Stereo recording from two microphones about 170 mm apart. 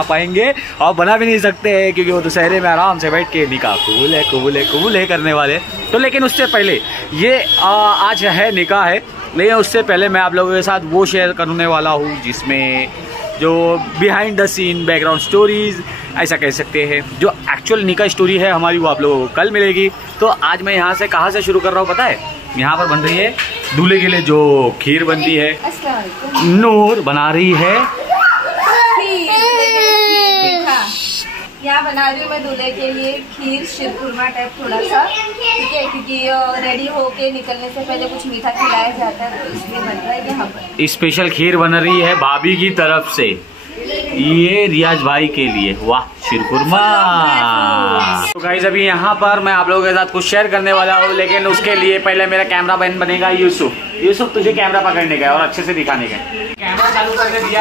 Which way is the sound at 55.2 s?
5° right (ahead or behind).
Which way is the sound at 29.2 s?
50° right (ahead or behind).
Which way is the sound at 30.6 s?
30° right (ahead or behind).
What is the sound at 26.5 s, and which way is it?
Speech, centre (ahead or behind).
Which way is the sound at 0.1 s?
10° right (ahead or behind).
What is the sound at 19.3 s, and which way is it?
Speech, 5° right (ahead or behind).